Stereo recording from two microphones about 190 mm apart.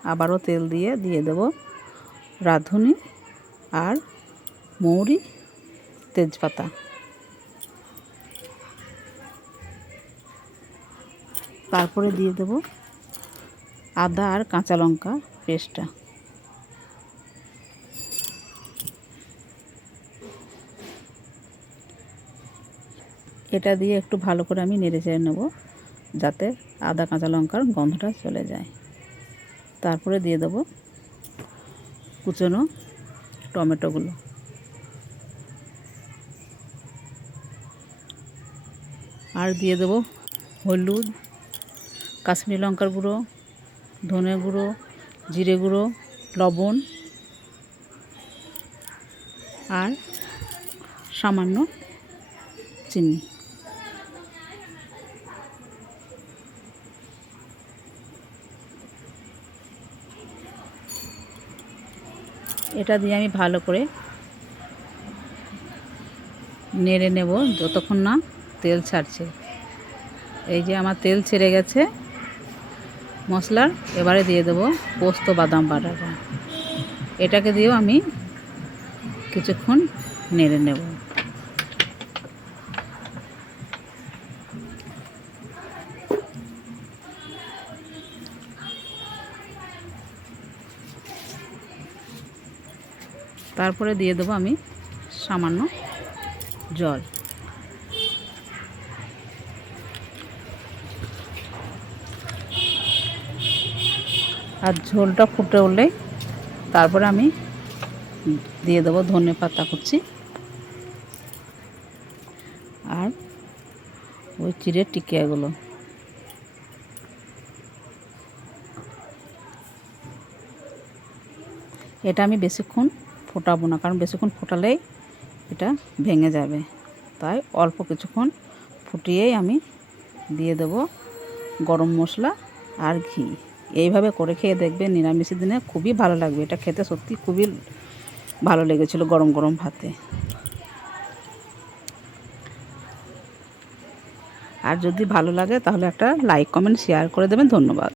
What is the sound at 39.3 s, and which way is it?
Speech, centre (ahead or behind).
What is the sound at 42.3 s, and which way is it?
Speech, 5° left (ahead or behind).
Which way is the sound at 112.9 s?
10° left (ahead or behind).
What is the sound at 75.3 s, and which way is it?
A woman's voice, centre (ahead or behind).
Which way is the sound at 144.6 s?
5° left (ahead or behind).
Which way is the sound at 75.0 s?
25° left (ahead or behind).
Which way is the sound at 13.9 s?
5° left (ahead or behind).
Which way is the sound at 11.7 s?
15° left (ahead or behind).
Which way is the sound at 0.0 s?
5° left (ahead or behind).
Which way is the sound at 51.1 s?
5° right (ahead or behind).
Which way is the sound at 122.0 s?
Centre (ahead or behind).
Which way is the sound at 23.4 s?
10° left (ahead or behind).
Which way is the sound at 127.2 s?
Centre (ahead or behind).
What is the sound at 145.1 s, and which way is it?
Speech, centre (ahead or behind).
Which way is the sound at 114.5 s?
10° left (ahead or behind).